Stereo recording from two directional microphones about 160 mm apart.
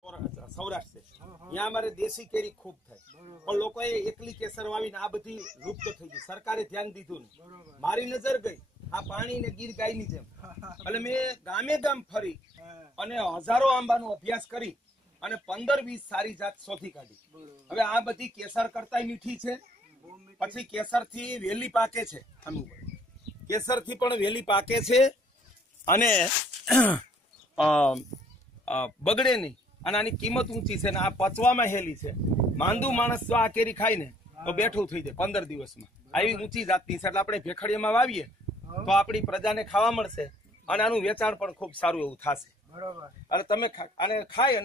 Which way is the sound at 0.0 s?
5° left (ahead or behind).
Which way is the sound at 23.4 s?
20° left (ahead or behind).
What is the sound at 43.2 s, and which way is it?
Speech, 25° left (ahead or behind).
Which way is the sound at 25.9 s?
10° left (ahead or behind).